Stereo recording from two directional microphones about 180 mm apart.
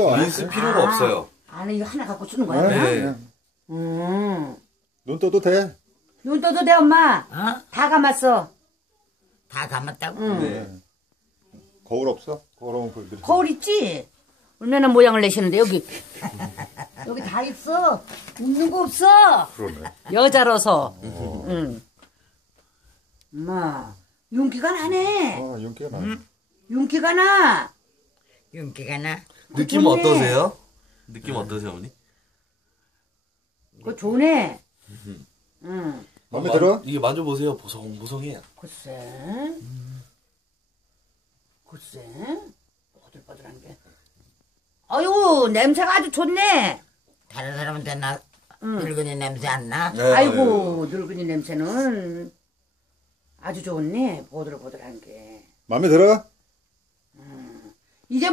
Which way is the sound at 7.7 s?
15° right (ahead or behind).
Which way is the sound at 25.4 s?
35° right (ahead or behind).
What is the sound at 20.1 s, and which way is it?
Speech, 25° left (ahead or behind).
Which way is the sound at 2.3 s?
15° right (ahead or behind).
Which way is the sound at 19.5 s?
5° left (ahead or behind).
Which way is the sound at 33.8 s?
10° right (ahead or behind).